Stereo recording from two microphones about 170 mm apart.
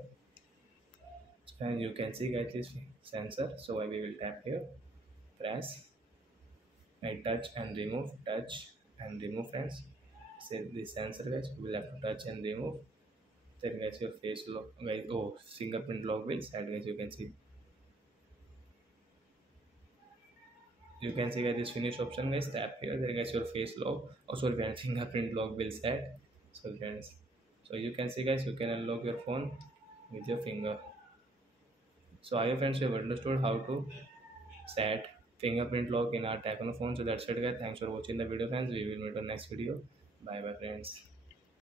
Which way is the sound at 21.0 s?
30° right (ahead or behind).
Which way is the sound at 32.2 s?
30° right (ahead or behind).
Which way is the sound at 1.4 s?
35° right (ahead or behind).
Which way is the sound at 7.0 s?
30° right (ahead or behind).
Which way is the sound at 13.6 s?
30° right (ahead or behind).